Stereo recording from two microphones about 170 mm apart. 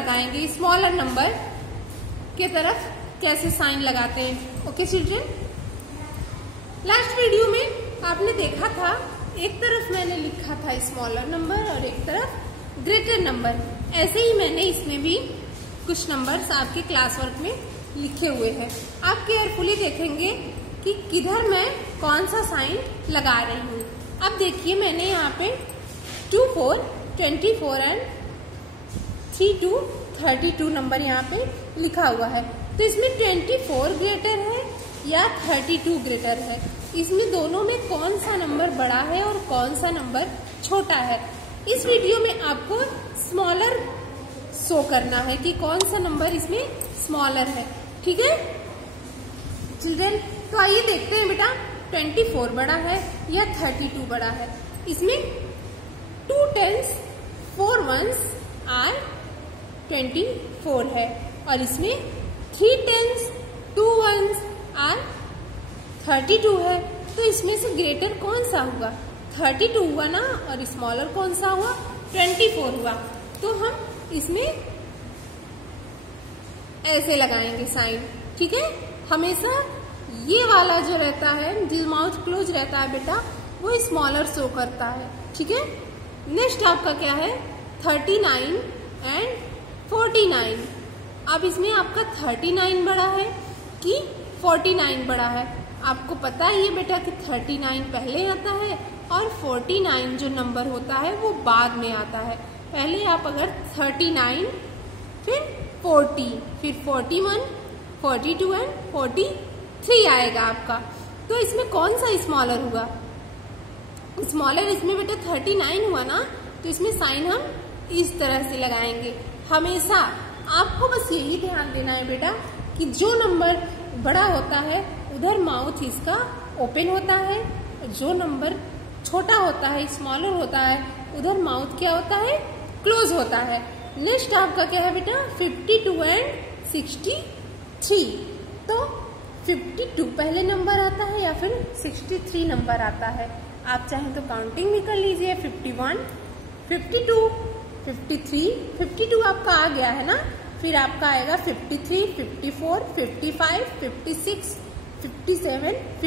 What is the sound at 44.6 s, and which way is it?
A woman's voice, 25° left (ahead or behind).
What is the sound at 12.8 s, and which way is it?
A woman's voice, 30° left (ahead or behind).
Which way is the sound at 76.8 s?
30° left (ahead or behind).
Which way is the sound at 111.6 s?
30° left (ahead or behind).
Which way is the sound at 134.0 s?
25° left (ahead or behind).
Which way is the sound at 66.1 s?
25° left (ahead or behind).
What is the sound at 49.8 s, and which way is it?
A woman's voice, 15° left (ahead or behind).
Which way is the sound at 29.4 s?
30° left (ahead or behind).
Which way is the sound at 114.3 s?
30° left (ahead or behind).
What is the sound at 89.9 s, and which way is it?
A woman's voice, 25° left (ahead or behind).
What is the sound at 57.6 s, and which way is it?
A woman's voice, 25° left (ahead or behind).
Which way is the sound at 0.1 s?
25° left (ahead or behind).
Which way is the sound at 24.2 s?
30° left (ahead or behind).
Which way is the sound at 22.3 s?
20° left (ahead or behind).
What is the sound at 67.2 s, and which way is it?
A woman's voice, 25° left (ahead or behind).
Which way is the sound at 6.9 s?
35° left (ahead or behind).